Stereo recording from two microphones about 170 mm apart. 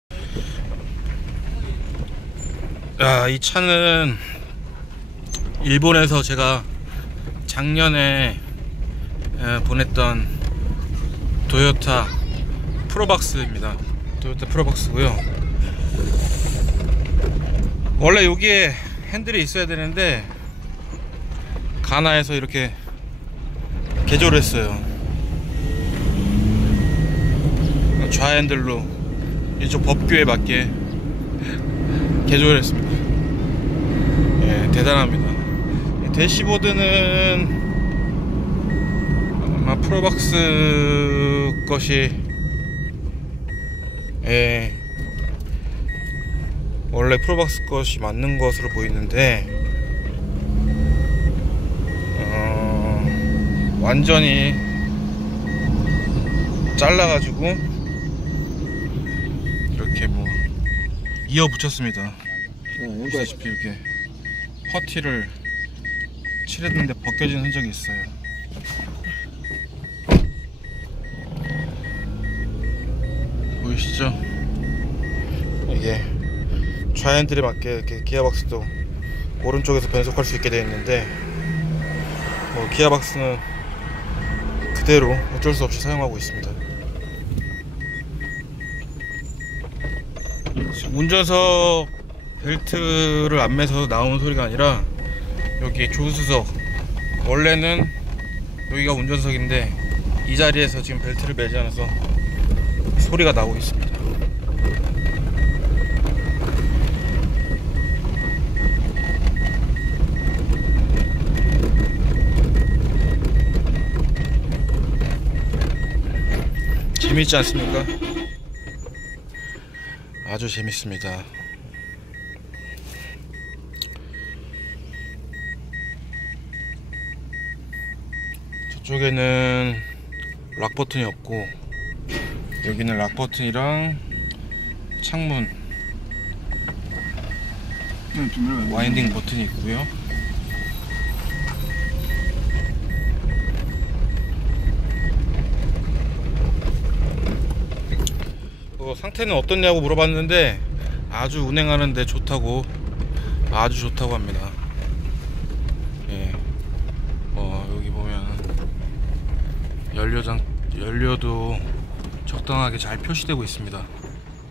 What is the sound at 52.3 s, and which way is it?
Vehicle, 10° left (ahead or behind).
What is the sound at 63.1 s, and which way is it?
Speech, centre (ahead or behind).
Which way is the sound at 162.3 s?
10° left (ahead or behind).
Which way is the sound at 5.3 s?
5° left (ahead or behind).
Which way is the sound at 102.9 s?
15° right (ahead or behind).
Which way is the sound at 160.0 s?
10° left (ahead or behind).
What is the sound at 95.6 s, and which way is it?
Speech, 10° right (ahead or behind).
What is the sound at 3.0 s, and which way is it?
Speech, centre (ahead or behind).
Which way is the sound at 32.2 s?
10° left (ahead or behind).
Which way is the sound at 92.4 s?
15° left (ahead or behind).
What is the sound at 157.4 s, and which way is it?
Vehicle, centre (ahead or behind).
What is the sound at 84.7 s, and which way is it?
Speech, centre (ahead or behind).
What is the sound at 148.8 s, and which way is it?
Speech, 5° right (ahead or behind).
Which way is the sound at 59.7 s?
Centre (ahead or behind).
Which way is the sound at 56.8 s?
15° right (ahead or behind).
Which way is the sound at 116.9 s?
Centre (ahead or behind).